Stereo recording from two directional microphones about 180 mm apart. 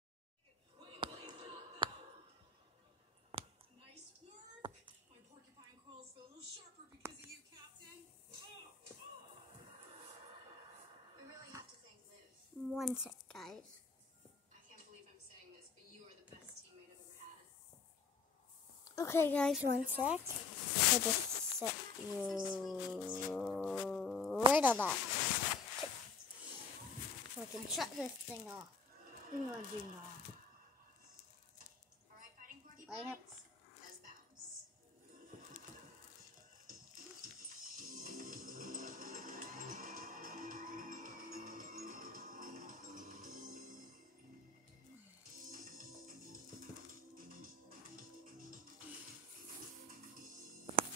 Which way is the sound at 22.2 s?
Centre (ahead or behind).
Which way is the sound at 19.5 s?
5° right (ahead or behind).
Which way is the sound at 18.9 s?
15° left (ahead or behind).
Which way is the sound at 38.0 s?
50° right (ahead or behind).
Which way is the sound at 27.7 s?
Centre (ahead or behind).